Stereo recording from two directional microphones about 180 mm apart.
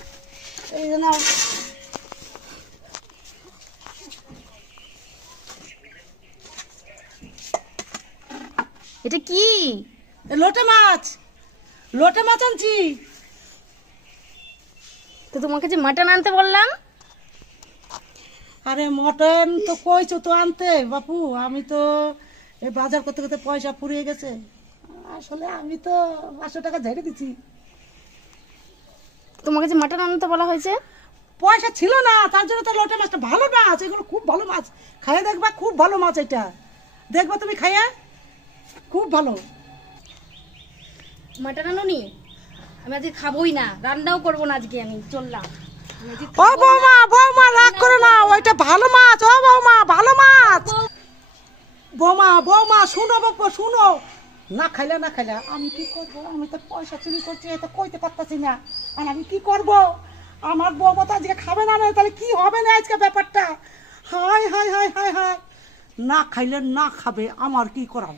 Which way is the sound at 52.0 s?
20° right (ahead or behind).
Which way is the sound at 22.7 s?
55° right (ahead or behind).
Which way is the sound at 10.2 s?
65° right (ahead or behind).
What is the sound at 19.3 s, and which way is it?
Speech, 25° right (ahead or behind).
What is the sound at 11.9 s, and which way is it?
Speech, 45° right (ahead or behind).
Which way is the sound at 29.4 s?
15° right (ahead or behind).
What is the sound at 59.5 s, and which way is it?
A woman's voice, 15° right (ahead or behind).